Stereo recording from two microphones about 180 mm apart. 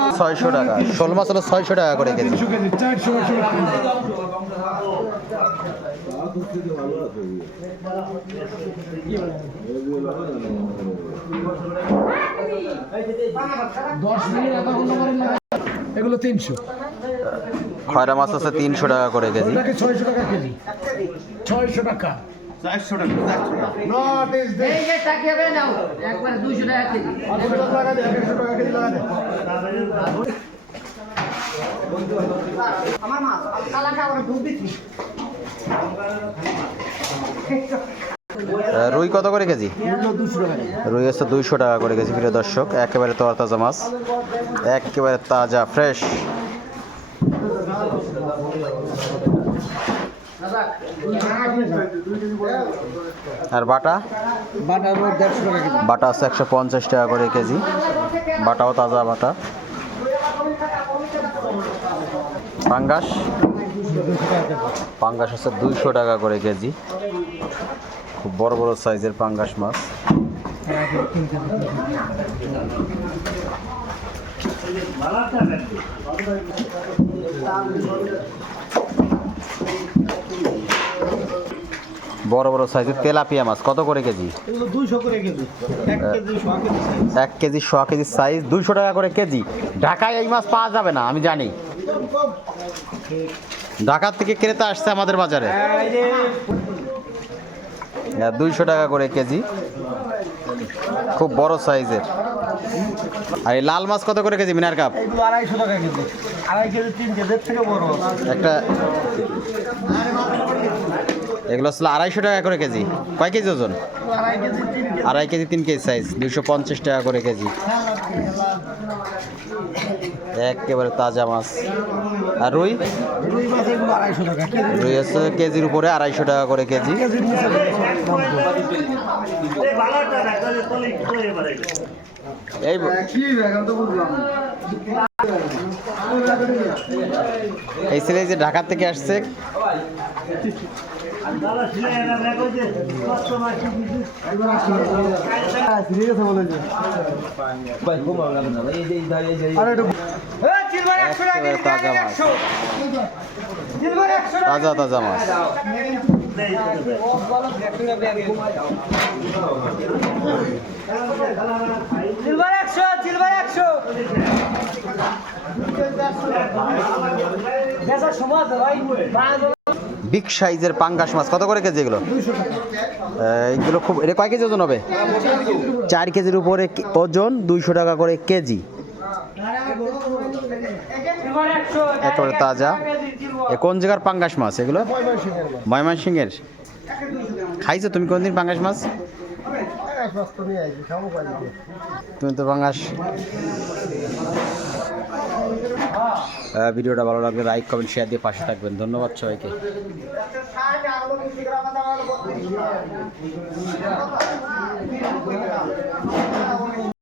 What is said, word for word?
ছয়শো টাকা। শোল মাছ হলো ছয়শো টাকা করে কেজি। এগুলো তিনশো। খয়রা মাছ আছে তিনশো টাকা করে কেজি। ছয়শো টাকা কেজি। ছয়শো টাকা। চারশো টাকা। Not is this. এই যে টাকা নাও একবার দুইশো টাকা কেজি। আটশো টাকা দে, একশো টাকা কেজি লাগা দে। আমার মাছ কালাটা ওরা ঢুক দিছি। রুই কত করে কেজি? রুই হচ্ছে দুইশো টাকা করে কেজি। প্রিয় দর্শক, একেবারে তরতাজা মাছ, একেবারে তাজা ফ্রেশ। আর বাটা? বাটা আছে একশো পঞ্চাশ টাকা করে কেজি। বাটাও তাজা বাটা। পাঙ্গাস? পাঙ্গাস হচ্ছে দুইশো টাকা করে কেজি। খুব বড় বড় সাইজের পাঙ্গাস মাছ। বড় বড় সাইজের তেলাপিয়া মাছ কত করে কেজি? এক কেজি শ কেজি সাইজ দুইশো টাকা করে কেজি। ঢাকায় এই মাছ পাওয়া যাবে না, আমি জানি। ঢাকার থেকে ক্রেতা আসছে আমাদের বাজারে। দুইশো টাকা করে কেজি, খুব বড় সাইজের। আর এই লাল মাছ কত করে কেজি? মিনার কাপ আড়াইশো টাকা কেজি। আড়াই কেজি তিন কেজি থেকে বড় একটা। এগুলো আসলে আড়াইশো টাকা করে কেজি। কয় কেজি ওজন? আড়াই কেজি তিন কেজি সাইজ, দুইশো পঞ্চাশ টাকা করে কেজি। একেবারে তাজা মাছ। আর রুই? রুই আছে কেজির উপরে আড়াইশো টাকা করে কেজি। এই এই ছেলে যে ঢাকা থেকে আসছে, তাজা তাজা মাছ। বিগ সাইজের পাঙ্গাস মাছ কত করে কেজি এগুলো? এইগুলো খুব, এটা কয় কেজি ওজন হবে? চার কেজির উপরে ওজন, দুইশো টাকা করে কেজি। একেবারে তাজা। কোন জায়গার পাঙ্গাস মাছ এগুলো? ময়মনসিংহের। খাইছো তুমি কোনদিন পাঙ্গাস মাছ? তুমি তো পাঙ্গাস। ভিডিওটা ভালো লাগলে লাইক কমেন্ট শেয়ার দিয়ে পাশে থাকবেন। ধন্যবাদ সবাইকে।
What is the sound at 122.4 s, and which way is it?
Speech, 5° right (ahead or behind).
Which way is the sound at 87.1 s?
5° left (ahead or behind).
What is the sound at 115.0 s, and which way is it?
Speech, centre (ahead or behind).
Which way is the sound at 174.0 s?
15° left (ahead or behind).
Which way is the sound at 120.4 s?
5° right (ahead or behind).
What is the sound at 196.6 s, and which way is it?
Speech, 10° right (ahead or behind).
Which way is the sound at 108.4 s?
5° left (ahead or behind).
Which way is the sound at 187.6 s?
Centre (ahead or behind).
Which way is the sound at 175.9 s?
15° left (ahead or behind).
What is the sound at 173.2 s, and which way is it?
Speech, centre (ahead or behind).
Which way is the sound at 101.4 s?
Centre (ahead or behind).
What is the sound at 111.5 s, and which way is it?
A man's voice, centre (ahead or behind).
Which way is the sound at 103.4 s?
Centre (ahead or behind).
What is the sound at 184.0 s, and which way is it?
A woman's voice, centre (ahead or behind).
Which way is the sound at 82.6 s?
5° left (ahead or behind).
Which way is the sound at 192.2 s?
5° right (ahead or behind).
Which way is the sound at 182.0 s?
Centre (ahead or behind).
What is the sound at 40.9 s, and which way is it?
A man's voice, 5° left (ahead or behind).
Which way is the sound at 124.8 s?
Centre (ahead or behind).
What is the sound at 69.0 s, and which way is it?
Speech, 10° right (ahead or behind).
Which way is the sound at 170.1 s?
Centre (ahead or behind).